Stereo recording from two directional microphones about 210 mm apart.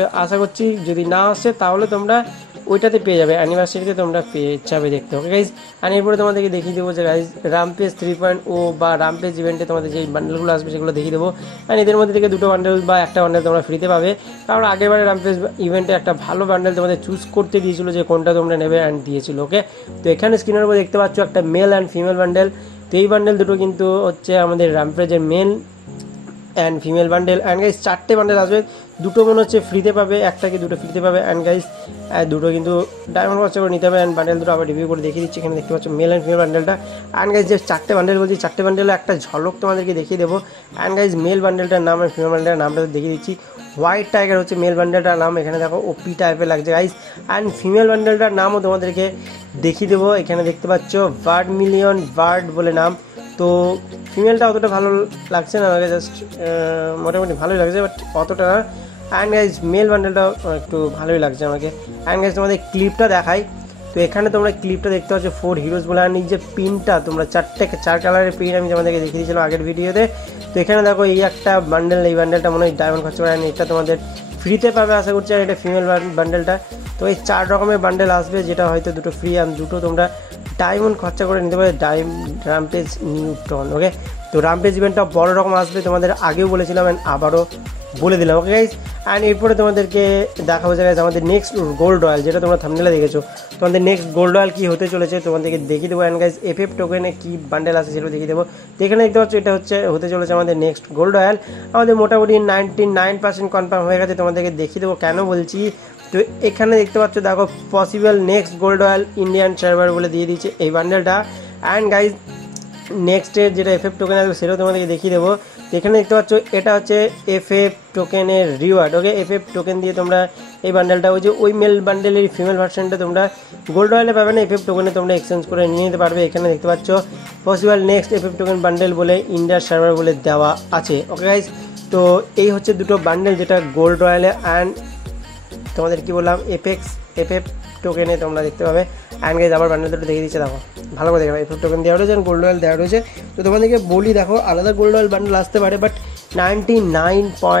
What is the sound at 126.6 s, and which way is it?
A man's voice, 15° left (ahead or behind).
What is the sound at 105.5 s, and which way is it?
A man's voice, 15° left (ahead or behind).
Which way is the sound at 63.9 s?
15° left (ahead or behind).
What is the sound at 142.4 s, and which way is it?
Speech, 45° left (ahead or behind).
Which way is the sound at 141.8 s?
30° left (ahead or behind).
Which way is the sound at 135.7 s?
15° left (ahead or behind).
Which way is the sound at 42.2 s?
15° left (ahead or behind).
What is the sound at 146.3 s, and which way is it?
A man's voice, 15° left (ahead or behind).